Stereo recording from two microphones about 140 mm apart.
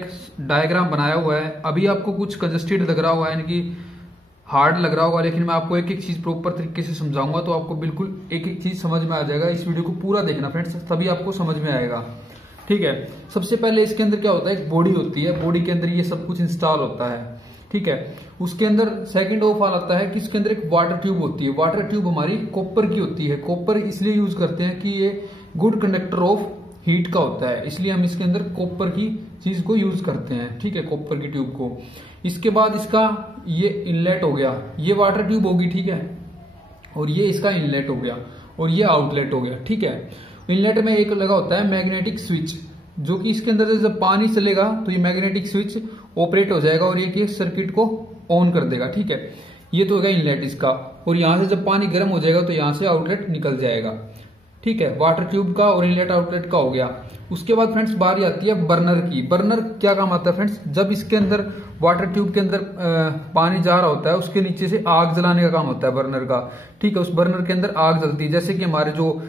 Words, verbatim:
Diagram बनाया हुआ है। अभी आपको कुछ कंजस्टेड लग रहा हुआ है, यानी कि हार्ड लग रहा होगा, लेकिन मैं आपको एक एक चीज प्रॉपर तरीके से समझाऊंगा तो आपको बिल्कुल एक एक चीज समझ में आ जाएगा। इस वीडियो को पूरा देखना फ्रेंड्स, तभी आपको समझ में आएगा, ठीक है। सबसे पहले इसके अंदर क्या होता है, एक बॉडी होती है, बॉडी के अंदर ये सब कुछ इंस्टॉल होता है, ठीक है। उसके अंदर सेकंड ऑफ ऑल आता है कि इसके अंदर एक वाटर ट्यूब होती है। वाटर ट्यूब हमारी कॉपर की होती है। कॉपर इसलिए यूज करते हैं कि ये गुड कंडक्टर ऑफ हीट का होता है, इसलिए हम इसके अंदर कॉपर की चीज को यूज करते हैं, ठीक है, कॉपर की ट्यूब को। इसके बाद इसका ये इनलेट हो गया, ये वाटर ट्यूब होगी, ठीक है, और ये इसका इनलेट हो गया और ये आउटलेट हो गया, ठीक है। इनलेट में एक लगा होता है मैग्नेटिक स्विच, जो कि इसके अंदर जब पानी चलेगा तो ये मैग्नेटिक स्विच ऑपरेट हो जाएगा और ये सर्किट को ऑन कर देगा, ठीक है। ये तो हो गया इनलेट इसका, और यहां से जब पानी गर्म हो जाएगा तो यहां से आउटलेट निकल जाएगा, ठीक है। वाटर ट्यूब का और इनलेट आउटलेट का हो गया। उसके बाद फ्रेंड्स बारी आती है बर्नर की। बर्नर क्या काम आता है फ्रेंड्स, जब इसके अंदर वाटर ट्यूब के अंदर पानी जा रहा होता है, उसके नीचे से आग जलाने का काम होता है बर्नर का, ठीक है। उस बर्नर के अंदर आग जलती है, जैसे कि हमारे जो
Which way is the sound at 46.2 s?
30° right (ahead or behind).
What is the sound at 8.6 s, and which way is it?
A man's voice, 25° right (ahead or behind).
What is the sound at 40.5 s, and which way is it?
Speech, 35° right (ahead or behind).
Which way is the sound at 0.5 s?
5° right (ahead or behind).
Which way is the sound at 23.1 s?
25° right (ahead or behind).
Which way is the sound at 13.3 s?
30° right (ahead or behind).